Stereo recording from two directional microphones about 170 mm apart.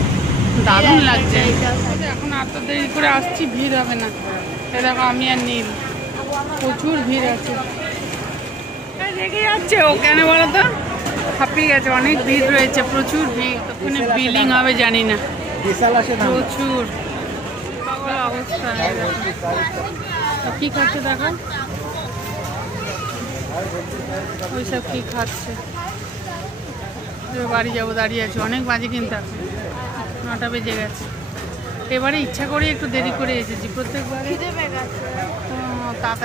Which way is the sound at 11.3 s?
5° left (ahead or behind).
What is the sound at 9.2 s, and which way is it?
Speech, 15° left (ahead or behind).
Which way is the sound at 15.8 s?
30° right (ahead or behind).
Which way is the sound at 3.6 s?
20° right (ahead or behind).